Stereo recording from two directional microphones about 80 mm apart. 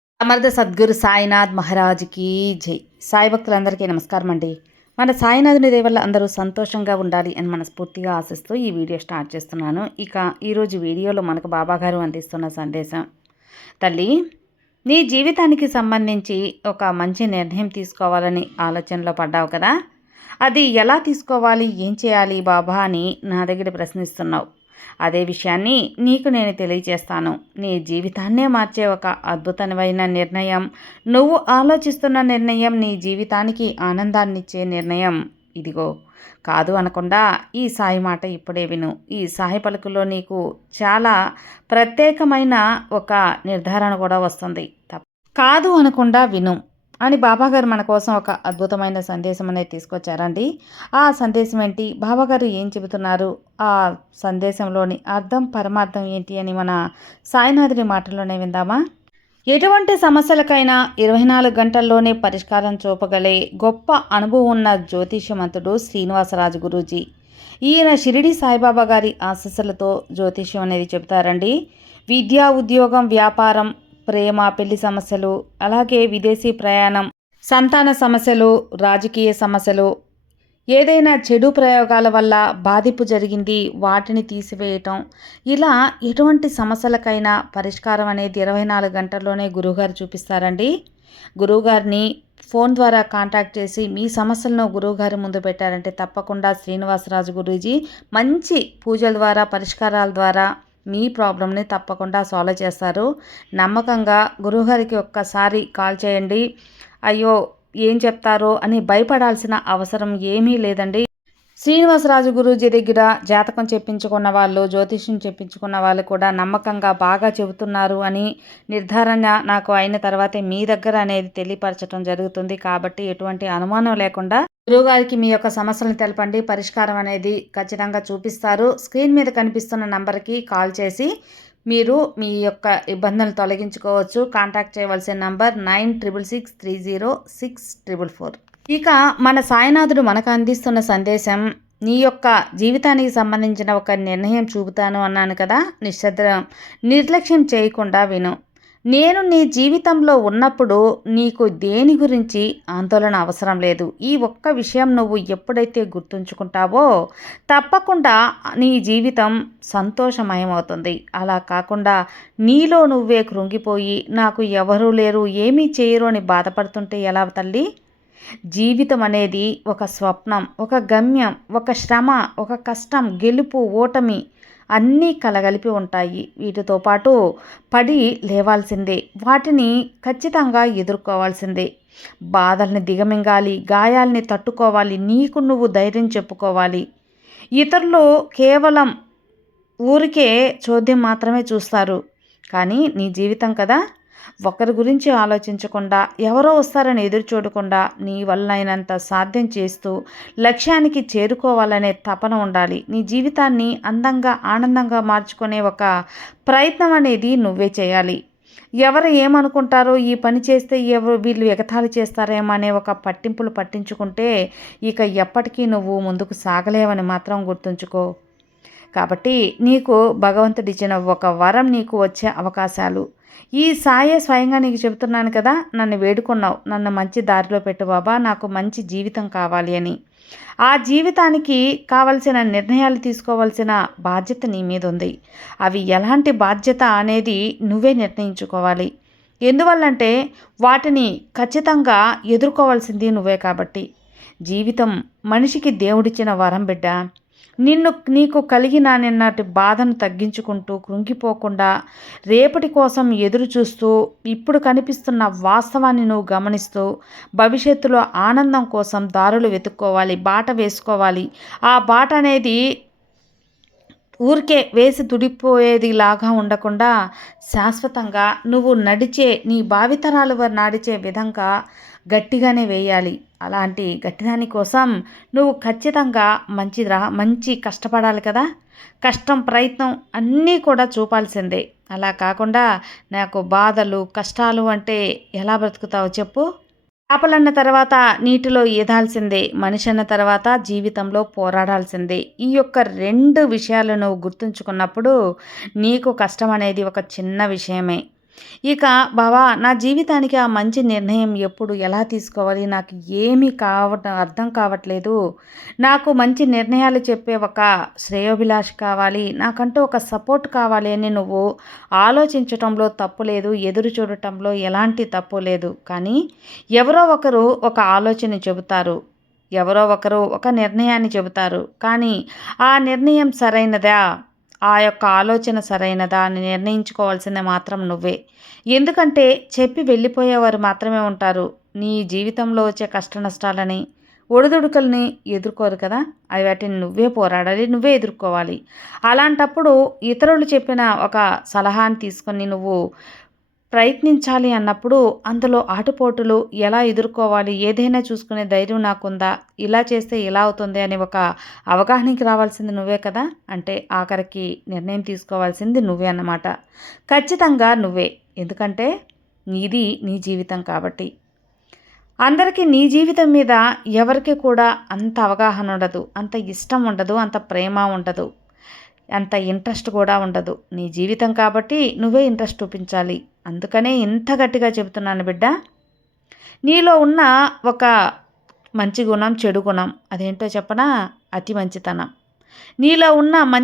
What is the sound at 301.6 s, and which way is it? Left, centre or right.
A woman's voice, left.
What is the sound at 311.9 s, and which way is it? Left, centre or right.
Speech, left.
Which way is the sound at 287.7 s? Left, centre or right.
Centre.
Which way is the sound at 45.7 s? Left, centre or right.
Left.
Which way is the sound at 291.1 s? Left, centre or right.
Left.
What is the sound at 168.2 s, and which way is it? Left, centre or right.
Speech, left.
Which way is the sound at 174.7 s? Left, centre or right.
Left.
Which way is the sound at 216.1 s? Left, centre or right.
Left.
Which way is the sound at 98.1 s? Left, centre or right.
Left.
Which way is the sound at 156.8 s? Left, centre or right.
Left.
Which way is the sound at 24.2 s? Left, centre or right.
Left.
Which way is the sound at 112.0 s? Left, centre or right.
Left.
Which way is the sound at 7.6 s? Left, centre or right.
Centre.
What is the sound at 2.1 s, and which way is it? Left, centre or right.
A woman's voice, left.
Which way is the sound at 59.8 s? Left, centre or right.
Centre.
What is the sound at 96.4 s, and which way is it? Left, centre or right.
A woman's voice, left.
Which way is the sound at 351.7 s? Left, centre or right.
Left.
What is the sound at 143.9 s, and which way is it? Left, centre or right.
Speech, left.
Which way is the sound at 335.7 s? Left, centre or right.
Left.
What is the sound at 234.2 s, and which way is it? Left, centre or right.
A woman's voice, centre.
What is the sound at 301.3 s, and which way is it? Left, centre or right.
Speech, left.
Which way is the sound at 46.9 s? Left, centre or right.
Left.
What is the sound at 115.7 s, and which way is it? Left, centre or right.
Speech, left.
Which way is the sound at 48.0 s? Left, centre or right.
Left.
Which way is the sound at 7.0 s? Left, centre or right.
Left.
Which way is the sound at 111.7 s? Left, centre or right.
Left.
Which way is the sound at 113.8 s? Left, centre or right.
Left.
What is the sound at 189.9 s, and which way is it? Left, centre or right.
Speech, centre.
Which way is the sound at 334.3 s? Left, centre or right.
Left.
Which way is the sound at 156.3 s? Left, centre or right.
Centre.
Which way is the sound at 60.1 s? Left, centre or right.
Left.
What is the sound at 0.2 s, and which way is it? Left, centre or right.
A woman's voice, left.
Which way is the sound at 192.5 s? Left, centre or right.
Centre.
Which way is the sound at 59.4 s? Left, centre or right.
Left.